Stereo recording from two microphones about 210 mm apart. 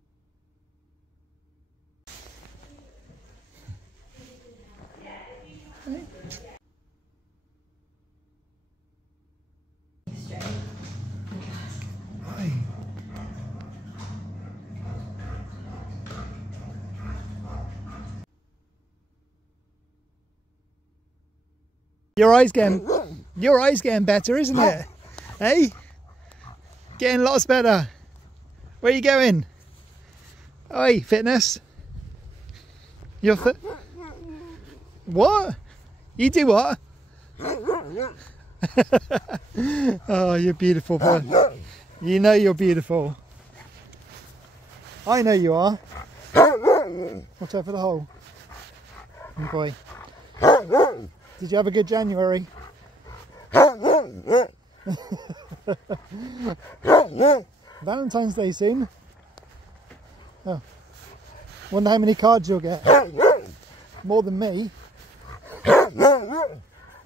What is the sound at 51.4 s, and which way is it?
Speech, 20° right (ahead or behind).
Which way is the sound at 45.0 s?
15° right (ahead or behind).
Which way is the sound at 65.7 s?
15° left (ahead or behind).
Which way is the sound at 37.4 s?
25° left (ahead or behind).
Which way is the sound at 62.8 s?
25° left (ahead or behind).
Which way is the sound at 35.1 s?
5° left (ahead or behind).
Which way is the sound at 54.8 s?
20° right (ahead or behind).